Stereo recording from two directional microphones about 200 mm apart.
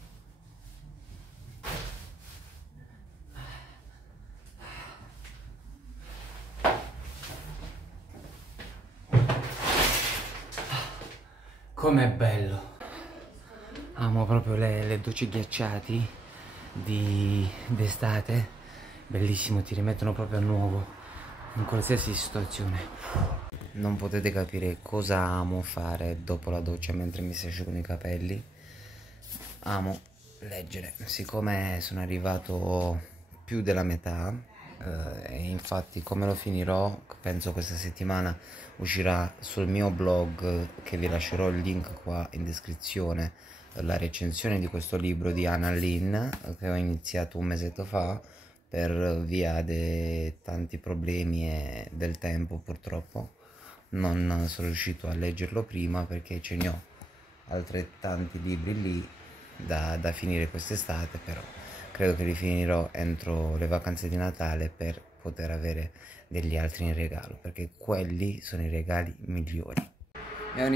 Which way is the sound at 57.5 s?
15° left (ahead or behind).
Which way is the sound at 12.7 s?
5° right (ahead or behind).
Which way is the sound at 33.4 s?
5° right (ahead or behind).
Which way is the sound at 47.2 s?
Centre (ahead or behind).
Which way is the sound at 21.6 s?
10° right (ahead or behind).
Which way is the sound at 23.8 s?
5° right (ahead or behind).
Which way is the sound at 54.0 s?
5° right (ahead or behind).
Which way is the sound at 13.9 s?
5° right (ahead or behind).